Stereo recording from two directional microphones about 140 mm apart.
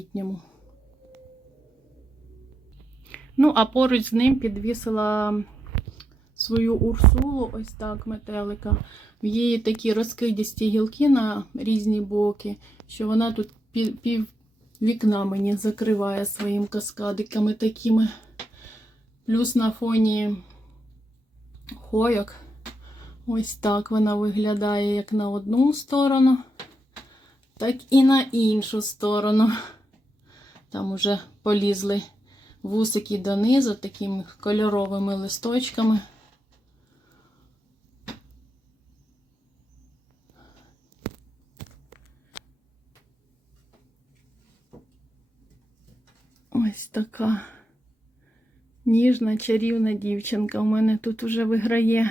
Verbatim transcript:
Ну, а поруч з ним підвісила свою Урсулу, ось так, метелика. В її такі розкидісті гілки на різні боки, що вона тут пів, пів вікна мені закриває своїм каскадиками такими. Плюс на фоні хойок ось так вона виглядає як на одну сторону, так і на іншу сторону. Там уже полізли вусики донизу такими кольоровими листочками. Ось така ніжна, чарівна дівчинка у мене тут уже виграє.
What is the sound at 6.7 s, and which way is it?
Speech, 15° left (ahead or behind).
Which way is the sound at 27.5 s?
30° left (ahead or behind).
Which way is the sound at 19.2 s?
25° left (ahead or behind).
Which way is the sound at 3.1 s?
10° left (ahead or behind).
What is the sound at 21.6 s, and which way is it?
Speech, 20° left (ahead or behind).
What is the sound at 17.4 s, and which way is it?
Speech, 20° left (ahead or behind).